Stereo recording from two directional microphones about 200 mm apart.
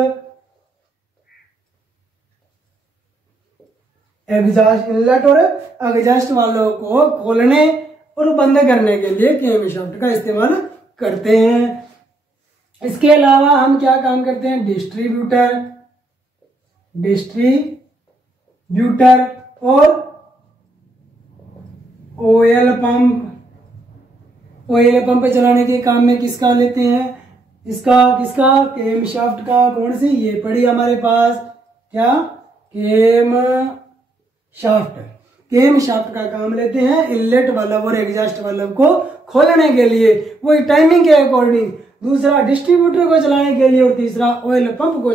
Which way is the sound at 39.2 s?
Centre (ahead or behind).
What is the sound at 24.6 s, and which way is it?
Speech, centre (ahead or behind).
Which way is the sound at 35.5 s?
15° right (ahead or behind).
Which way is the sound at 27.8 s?
5° right (ahead or behind).